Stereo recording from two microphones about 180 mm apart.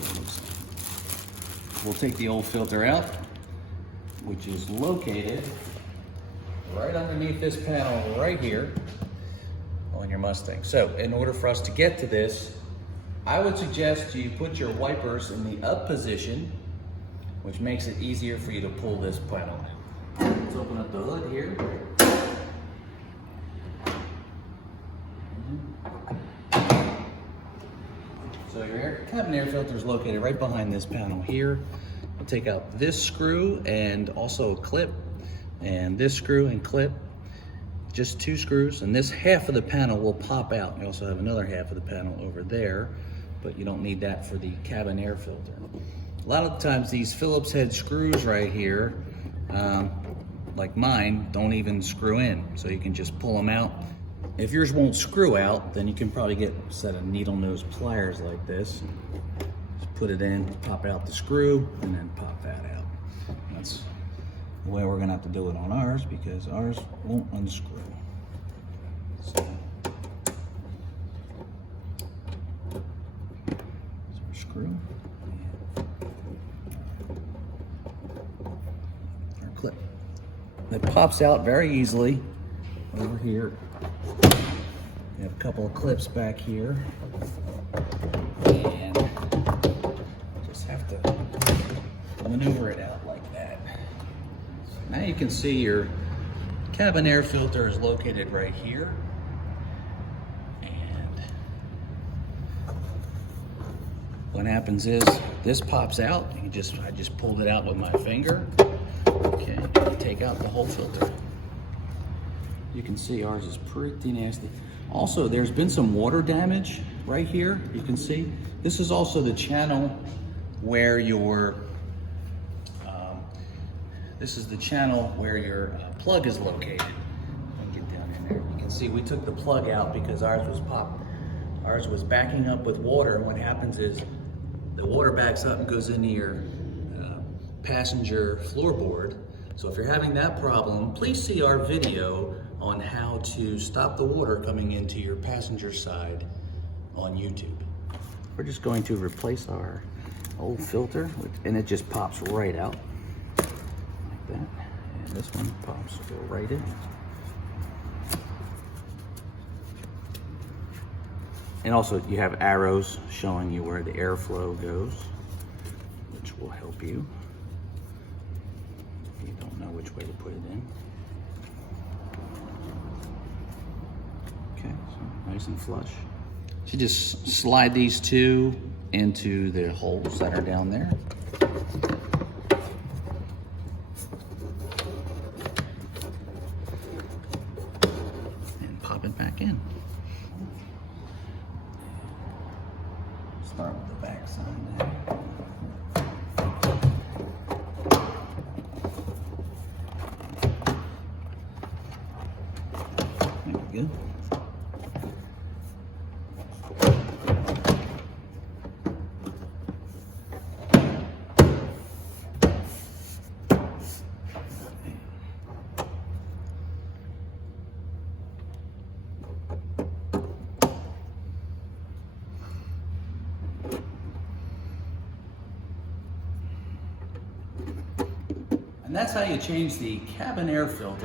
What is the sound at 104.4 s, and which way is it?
A man's voice, 55° right (ahead or behind).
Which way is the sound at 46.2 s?
55° right (ahead or behind).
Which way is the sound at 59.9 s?
50° right (ahead or behind).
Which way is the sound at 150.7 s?
5° left (ahead or behind).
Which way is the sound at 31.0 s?
60° right (ahead or behind).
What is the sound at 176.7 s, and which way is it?
Speech, 50° right (ahead or behind).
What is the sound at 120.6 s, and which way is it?
Speech, 60° right (ahead or behind).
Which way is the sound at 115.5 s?
35° right (ahead or behind).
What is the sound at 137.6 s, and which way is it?
Speech, 60° right (ahead or behind).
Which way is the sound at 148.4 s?
5° left (ahead or behind).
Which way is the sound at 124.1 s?
60° right (ahead or behind).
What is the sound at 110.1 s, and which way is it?
A man's voice, 55° right (ahead or behind).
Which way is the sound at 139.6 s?
60° right (ahead or behind).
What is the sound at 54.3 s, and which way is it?
Speech, 45° right (ahead or behind).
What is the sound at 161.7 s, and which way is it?
Speech, 5° left (ahead or behind).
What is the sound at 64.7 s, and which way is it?
Speech, 40° right (ahead or behind).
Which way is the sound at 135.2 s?
55° right (ahead or behind).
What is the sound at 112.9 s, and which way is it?
Speech, 35° right (ahead or behind).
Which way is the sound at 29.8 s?
35° right (ahead or behind).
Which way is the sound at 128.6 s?
65° right (ahead or behind).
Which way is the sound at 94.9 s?
60° right (ahead or behind).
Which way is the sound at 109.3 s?
55° right (ahead or behind).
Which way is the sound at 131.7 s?
50° right (ahead or behind).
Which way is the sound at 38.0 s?
60° right (ahead or behind).